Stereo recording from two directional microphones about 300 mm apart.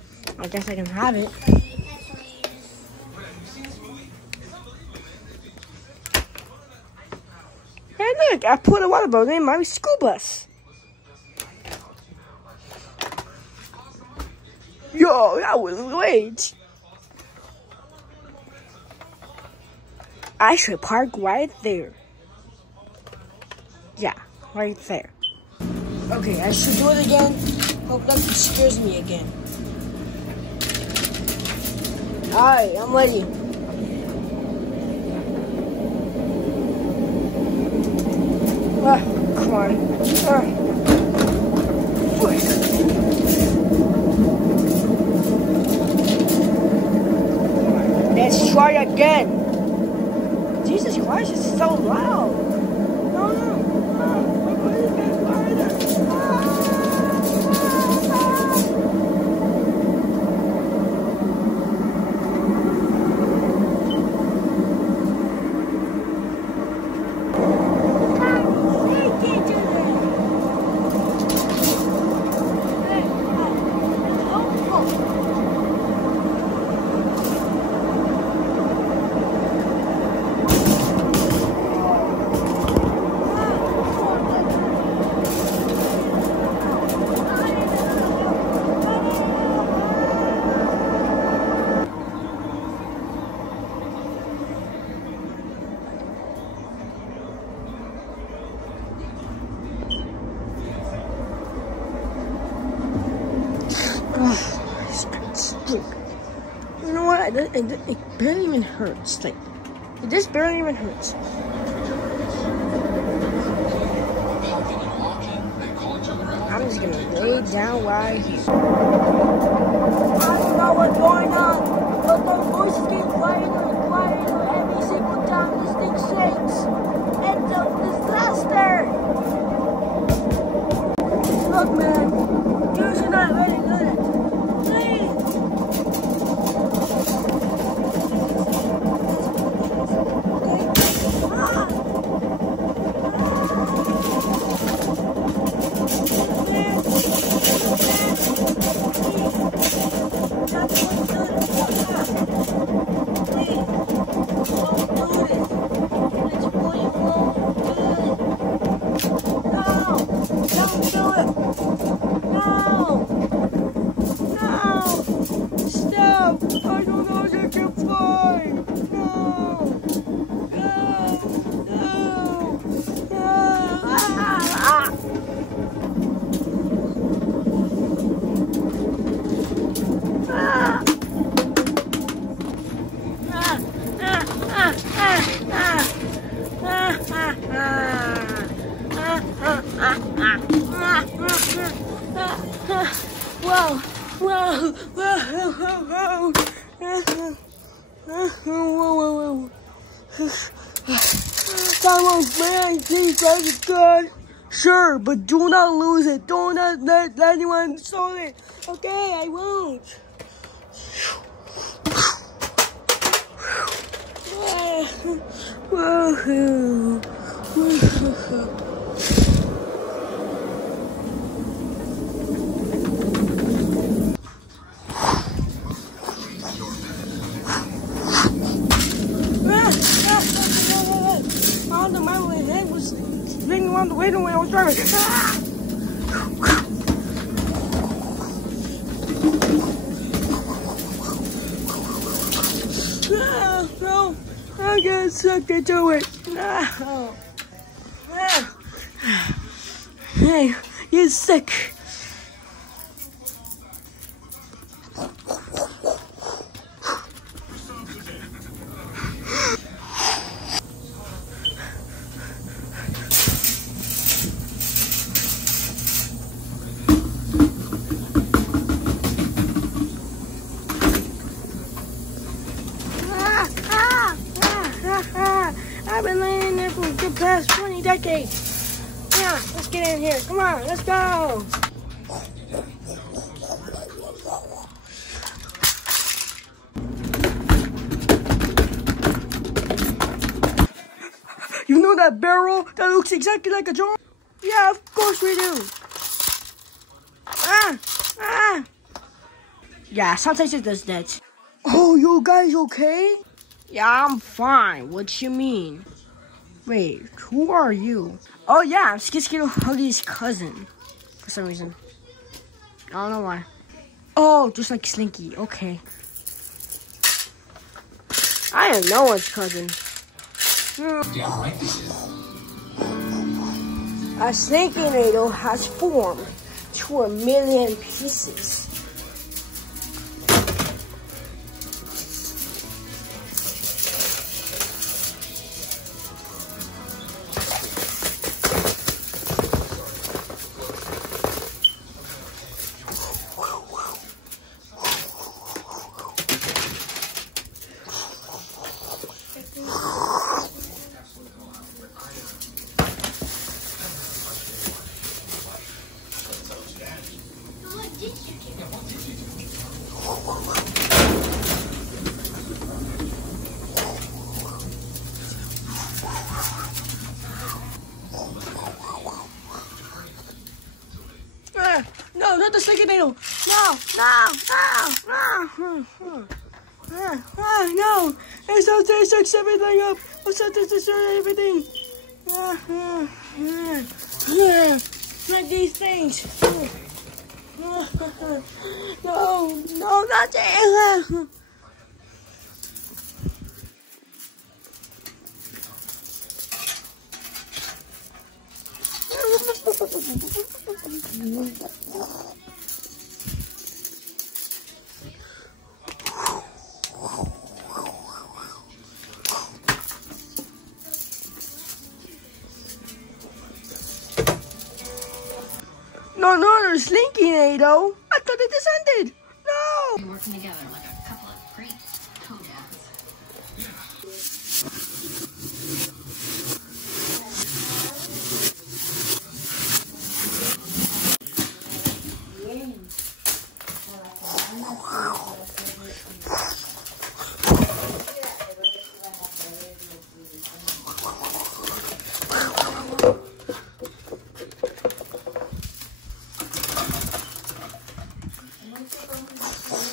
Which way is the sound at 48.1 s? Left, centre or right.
Centre.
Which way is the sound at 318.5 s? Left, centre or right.
Centre.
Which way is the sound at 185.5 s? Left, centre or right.
Centre.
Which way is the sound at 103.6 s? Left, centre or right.
Centre.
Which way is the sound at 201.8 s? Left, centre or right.
Centre.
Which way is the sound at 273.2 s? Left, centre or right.
Centre.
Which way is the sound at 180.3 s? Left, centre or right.
Centre.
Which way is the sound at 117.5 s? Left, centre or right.
Centre.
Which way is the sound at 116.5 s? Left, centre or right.
Centre.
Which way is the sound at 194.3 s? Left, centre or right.
Centre.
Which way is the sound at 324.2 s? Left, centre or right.
Centre.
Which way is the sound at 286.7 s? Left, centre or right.
Centre.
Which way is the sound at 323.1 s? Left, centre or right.
Centre.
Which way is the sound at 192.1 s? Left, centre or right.
Centre.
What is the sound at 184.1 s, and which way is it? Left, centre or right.
Clip-clop, centre.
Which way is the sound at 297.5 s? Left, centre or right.
Centre.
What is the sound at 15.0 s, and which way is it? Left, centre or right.
Speech, centre.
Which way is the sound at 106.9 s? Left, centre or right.
Centre.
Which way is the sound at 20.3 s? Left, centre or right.
Centre.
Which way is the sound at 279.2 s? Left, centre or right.
Centre.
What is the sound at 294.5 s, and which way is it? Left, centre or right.
Wail, centre.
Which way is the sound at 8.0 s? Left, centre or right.
Centre.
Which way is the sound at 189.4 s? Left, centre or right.
Centre.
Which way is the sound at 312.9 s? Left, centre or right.
Centre.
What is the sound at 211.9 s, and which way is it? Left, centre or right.
Cough, centre.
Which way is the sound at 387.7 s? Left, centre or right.
Centre.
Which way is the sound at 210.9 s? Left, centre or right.
Left.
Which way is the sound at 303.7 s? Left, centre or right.
Centre.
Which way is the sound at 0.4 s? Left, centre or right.
Centre.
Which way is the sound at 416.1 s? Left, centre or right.
Centre.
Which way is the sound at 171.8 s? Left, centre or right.
Centre.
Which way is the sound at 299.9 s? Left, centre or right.
Centre.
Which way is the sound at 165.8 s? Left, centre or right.
Centre.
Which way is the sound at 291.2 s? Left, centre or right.
Centre.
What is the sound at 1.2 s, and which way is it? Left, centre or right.
Speech, centre.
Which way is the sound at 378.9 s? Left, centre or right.
Centre.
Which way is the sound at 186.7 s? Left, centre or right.
Centre.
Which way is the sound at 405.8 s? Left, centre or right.
Centre.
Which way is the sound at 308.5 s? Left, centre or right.
Centre.